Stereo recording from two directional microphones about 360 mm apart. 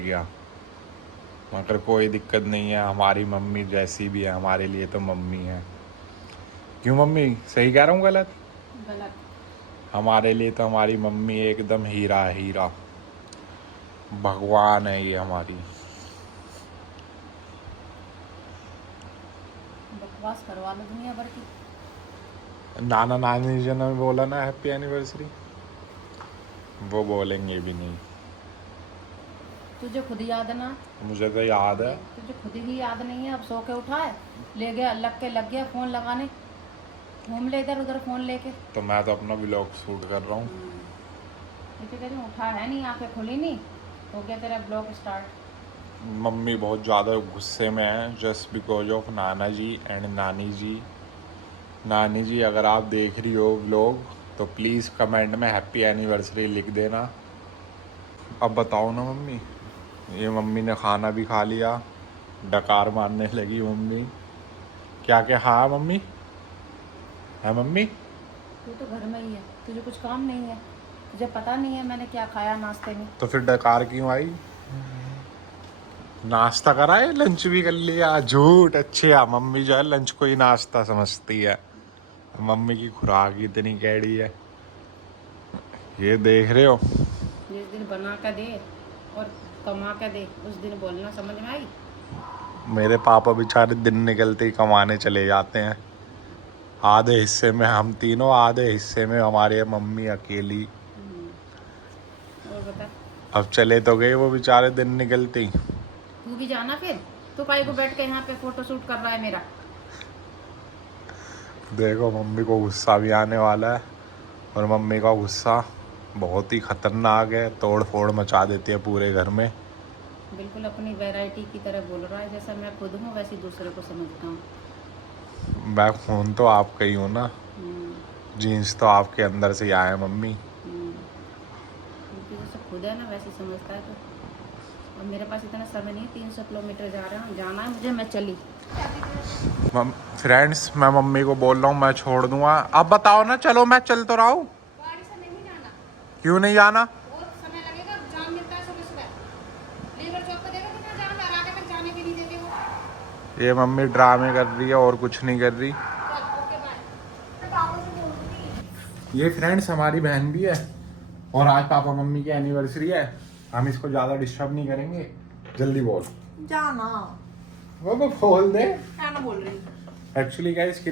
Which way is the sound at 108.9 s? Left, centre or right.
Centre.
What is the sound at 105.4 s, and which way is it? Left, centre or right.
Speech, centre.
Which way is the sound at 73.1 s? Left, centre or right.
Centre.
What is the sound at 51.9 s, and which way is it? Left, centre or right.
Speech, centre.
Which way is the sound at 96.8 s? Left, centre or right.
Centre.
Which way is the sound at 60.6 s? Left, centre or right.
Centre.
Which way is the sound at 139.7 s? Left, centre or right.
Centre.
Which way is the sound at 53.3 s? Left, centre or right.
Centre.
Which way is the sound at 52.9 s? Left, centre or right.
Right.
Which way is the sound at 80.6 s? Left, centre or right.
Right.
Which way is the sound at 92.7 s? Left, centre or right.
Centre.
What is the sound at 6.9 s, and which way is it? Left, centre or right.
Speech, right.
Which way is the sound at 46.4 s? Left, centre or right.
Centre.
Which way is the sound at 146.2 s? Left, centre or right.
Centre.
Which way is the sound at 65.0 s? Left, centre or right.
Centre.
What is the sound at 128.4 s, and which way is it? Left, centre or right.
Speech, centre.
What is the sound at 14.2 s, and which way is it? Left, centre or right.
A man's voice, centre.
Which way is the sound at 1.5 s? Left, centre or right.
Right.